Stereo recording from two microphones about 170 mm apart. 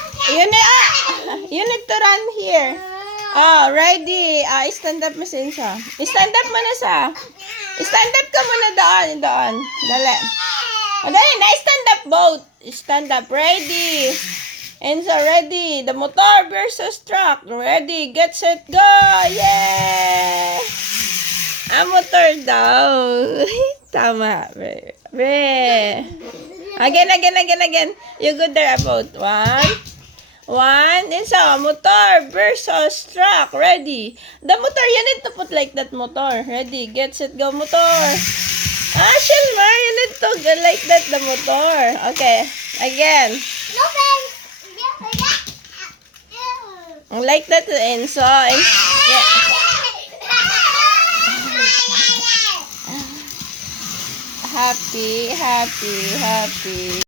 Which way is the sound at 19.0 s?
25° right (ahead or behind).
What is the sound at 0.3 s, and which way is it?
Children playing, 30° right (ahead or behind).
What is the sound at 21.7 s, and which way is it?
A woman's voice, 40° right (ahead or behind).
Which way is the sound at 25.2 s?
50° right (ahead or behind).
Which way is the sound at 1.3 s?
30° right (ahead or behind).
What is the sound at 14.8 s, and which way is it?
A woman's voice, 30° right (ahead or behind).